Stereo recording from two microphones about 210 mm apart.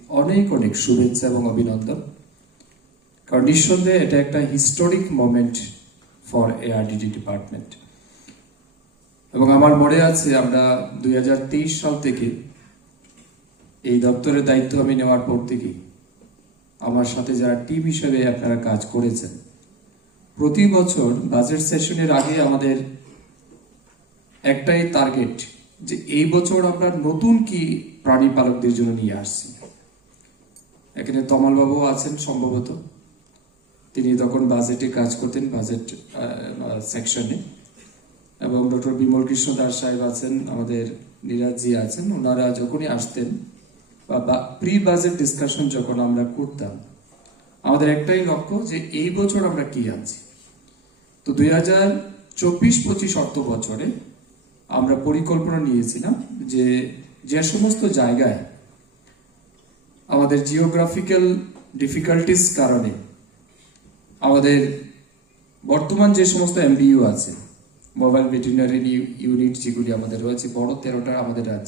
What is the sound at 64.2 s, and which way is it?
A man's voice, 55° left (ahead or behind).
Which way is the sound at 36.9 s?
55° left (ahead or behind).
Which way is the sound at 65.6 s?
55° left (ahead or behind).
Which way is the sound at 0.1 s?
55° left (ahead or behind).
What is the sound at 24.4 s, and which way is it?
Speech, 55° left (ahead or behind).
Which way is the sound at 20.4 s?
50° left (ahead or behind).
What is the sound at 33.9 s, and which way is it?
Speech, 50° left (ahead or behind).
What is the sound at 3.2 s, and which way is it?
A man's voice, 55° left (ahead or behind).